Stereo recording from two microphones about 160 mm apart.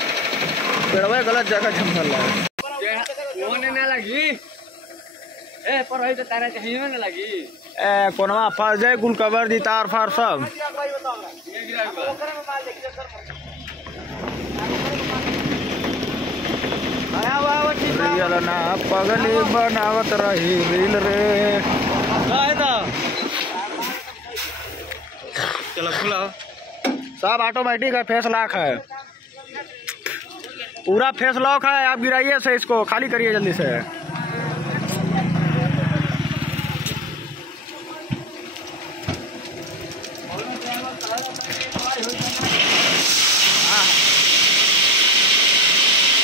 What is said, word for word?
पेड़वा गलत जगह झमकल है ओने ना लगी ए पर है तो तारा चाहिए ना लगी ए कोनवा फंस जाए कुल कवर दी तार फार सब रियल ना पगली बनावत रही रील रे चलो खुला सब ऑटोमेटिक है फेस लॉक है पूरा फेस लॉक है आप गिराइए से इसको खाली करिए जल्दी से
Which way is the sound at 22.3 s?
35° right (ahead or behind).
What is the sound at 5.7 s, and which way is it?
Speech, 75° right (ahead or behind).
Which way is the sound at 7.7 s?
5° left (ahead or behind).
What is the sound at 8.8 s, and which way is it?
A man's voice, 30° right (ahead or behind).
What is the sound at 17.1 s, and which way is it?
Speech, 20° right (ahead or behind).